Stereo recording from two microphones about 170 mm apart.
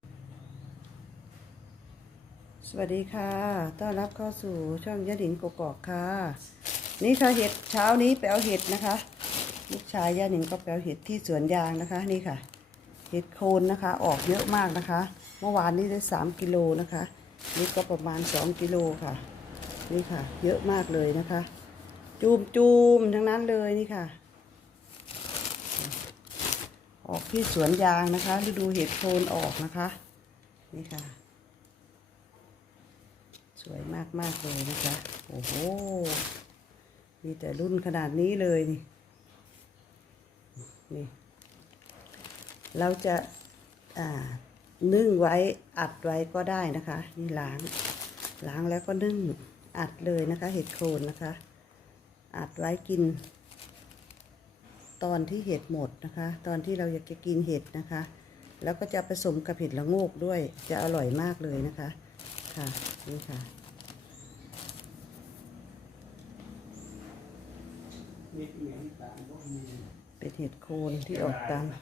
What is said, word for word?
สวัสดีค่ะต้อนรับเข้าสู่ช่องยะหนิงกกอกค่ะนี่ค่ะเห็ดเช้านี้ไปเอาเห็ดนะคะลูกชายยะหนิงก็ไปเอาเห็ดที่สวนยางนะคะนี่ค่ะเห็ดโคนนะคะออกเยอะมากนะคะเมื่อวานนี้ได้สามกิโลนะคะนี่ก็ประมาณสองกิโลค่ะนี่ค่ะเยอะมากเลยนะคะจูมจูมทั้งนั้นเลยนี่ค่ะออกที่สวนยางนะคะฤดูเห็ดโคนออกนะคะนี่ค่ะสวยมากมากเลยนะคะโอ้โหมีแต่รุ่นขนาดนี้เลยนี่นี่เราจะอ่านึ่งไว้อัดไว้ก็ได้นะคะนี่ล้างล้างแล้วก็นึ่งอัดเลยนะคะเห็ดโคนนะคะอัดไว้กินตอนที่เห็ดหมดนะคะตอนที่เราอยากจะกินเห็ดนะคะแล้วก็จะผสมกับเห็ดละโงกด้วยจะอร่อยมากเลยนะคะค่ะนี่ค่ะเป็นเห็ดโคนที่ออกตาม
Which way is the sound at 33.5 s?
10° left (ahead or behind).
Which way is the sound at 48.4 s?
10° left (ahead or behind).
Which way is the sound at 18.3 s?
10° left (ahead or behind).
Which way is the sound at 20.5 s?
25° left (ahead or behind).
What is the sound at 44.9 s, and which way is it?
Speech, 15° left (ahead or behind).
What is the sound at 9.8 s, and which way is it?
A woman's voice, 10° left (ahead or behind).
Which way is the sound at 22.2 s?
10° left (ahead or behind).